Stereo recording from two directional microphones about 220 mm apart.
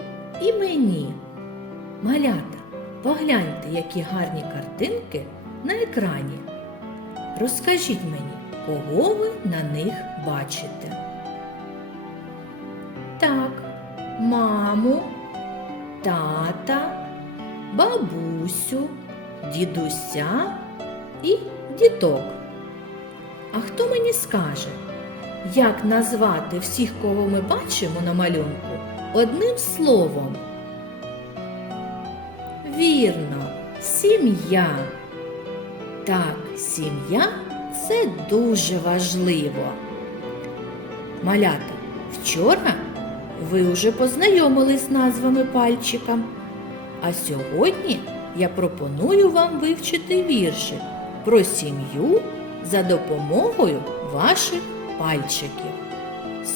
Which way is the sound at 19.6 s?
45° left (ahead or behind).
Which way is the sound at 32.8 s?
45° left (ahead or behind).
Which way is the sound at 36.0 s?
45° left (ahead or behind).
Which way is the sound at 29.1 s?
40° left (ahead or behind).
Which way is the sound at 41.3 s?
40° left (ahead or behind).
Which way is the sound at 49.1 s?
35° left (ahead or behind).